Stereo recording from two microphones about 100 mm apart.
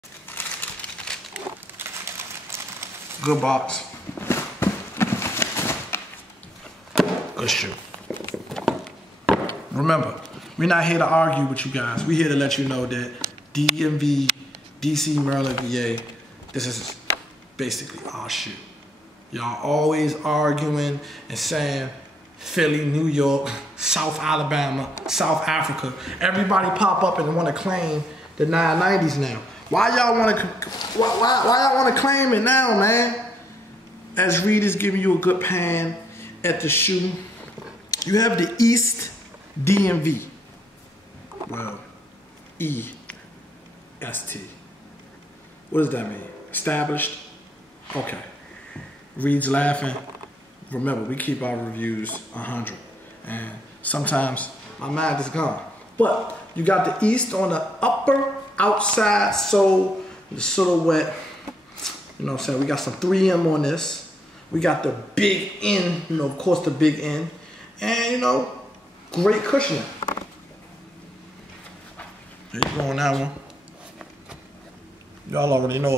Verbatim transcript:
Good box. Good shoe. Remember, we're not here to argue with you guys. We're here to let you know that D M V, D C, Maryland, V A, this is basically our shoe. Y'all always arguing and saying Philly, New York, South Alabama, South Africa. Everybody pop up and want to claim the nine nineties now. Why y'all want to? Why, why, why y'all want to claim it now, man? As Reed is giving you a good pan at the shoe, you have the East D M V. Well, E S T. What does that mean? Established? Okay. Reed's laughing. Remember, we keep our reviews one hundred. And sometimes my mind is gone. But you got the East on the upper outside sole, the silhouette. You know what I'm saying? We got some three M on this. We got the big N, you know, of course the big N. And, you know, great cushioning. There you go on that one. Y'all already know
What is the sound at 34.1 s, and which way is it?
Speech, 25° left (ahead or behind).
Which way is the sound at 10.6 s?
5° left (ahead or behind).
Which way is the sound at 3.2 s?
5° left (ahead or behind).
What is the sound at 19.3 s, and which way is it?
A man's voice, centre (ahead or behind).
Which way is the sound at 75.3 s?
25° right (ahead or behind).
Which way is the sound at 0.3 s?
20° left (ahead or behind).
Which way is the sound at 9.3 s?
Centre (ahead or behind).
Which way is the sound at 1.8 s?
25° right (ahead or behind).